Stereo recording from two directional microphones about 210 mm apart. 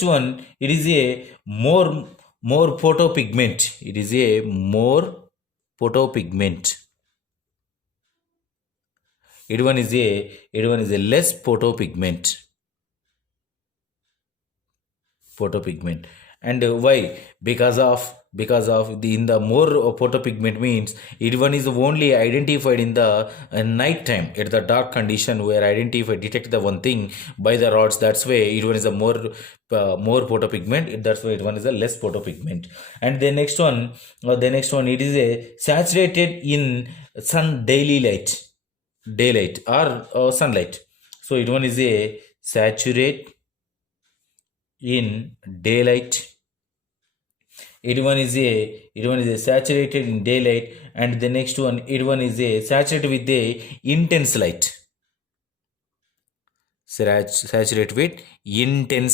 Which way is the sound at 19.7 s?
40° left (ahead or behind).